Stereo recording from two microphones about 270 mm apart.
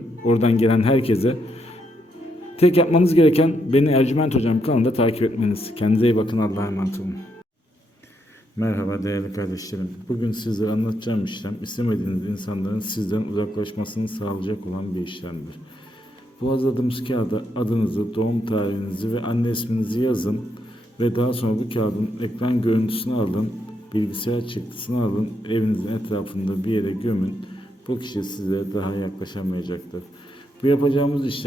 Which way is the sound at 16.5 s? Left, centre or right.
Centre.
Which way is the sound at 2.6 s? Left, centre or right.
Left.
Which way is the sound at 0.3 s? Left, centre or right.
Left.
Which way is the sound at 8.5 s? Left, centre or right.
Centre.